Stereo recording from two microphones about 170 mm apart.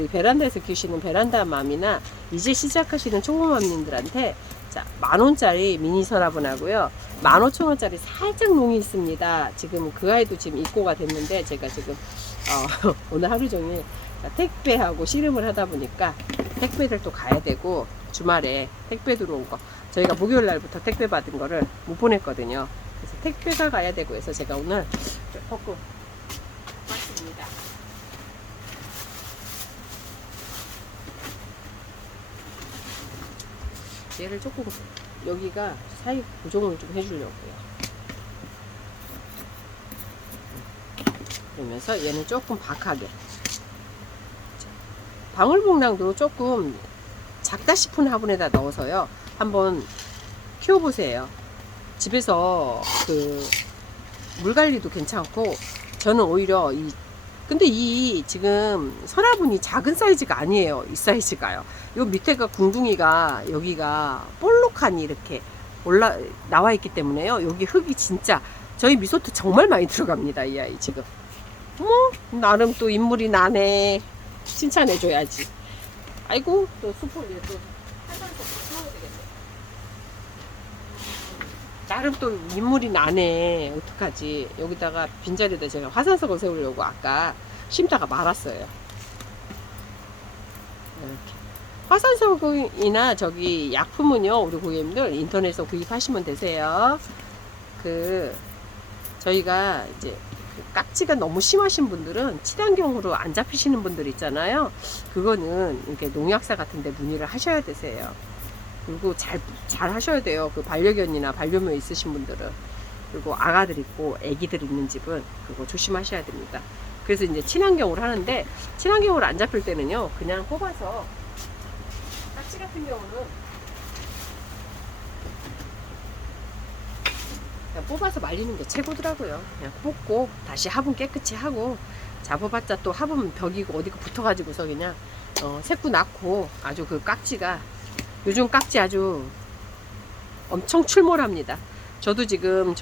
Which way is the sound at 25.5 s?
Centre (ahead or behind).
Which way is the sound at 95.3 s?
25° left (ahead or behind).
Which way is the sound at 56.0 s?
20° left (ahead or behind).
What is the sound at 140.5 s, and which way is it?
Speech, 5° left (ahead or behind).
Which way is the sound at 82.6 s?
25° left (ahead or behind).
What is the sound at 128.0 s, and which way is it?
Speech, 25° left (ahead or behind).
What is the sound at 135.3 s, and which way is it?
Speech, 30° left (ahead or behind).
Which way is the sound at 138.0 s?
10° left (ahead or behind).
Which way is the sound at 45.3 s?
25° left (ahead or behind).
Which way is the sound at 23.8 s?
20° left (ahead or behind).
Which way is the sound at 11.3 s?
30° left (ahead or behind).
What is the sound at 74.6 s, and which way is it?
Speech, 40° left (ahead or behind).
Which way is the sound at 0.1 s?
30° left (ahead or behind).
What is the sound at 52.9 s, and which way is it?
Cutlery, 25° left (ahead or behind).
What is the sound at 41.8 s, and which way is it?
Speech, 25° left (ahead or behind).